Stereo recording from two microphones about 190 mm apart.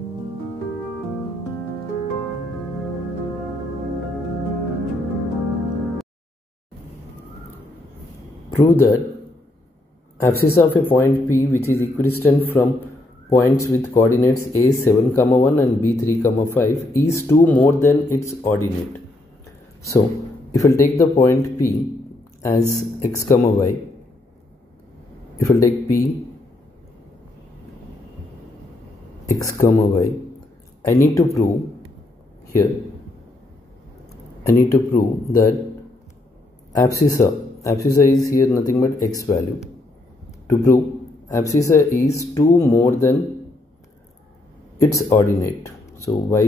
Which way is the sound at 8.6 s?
15° left (ahead or behind).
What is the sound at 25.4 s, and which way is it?
Speech, 15° left (ahead or behind).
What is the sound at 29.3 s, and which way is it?
Speech, 15° left (ahead or behind).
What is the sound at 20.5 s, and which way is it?
Speech, 15° left (ahead or behind).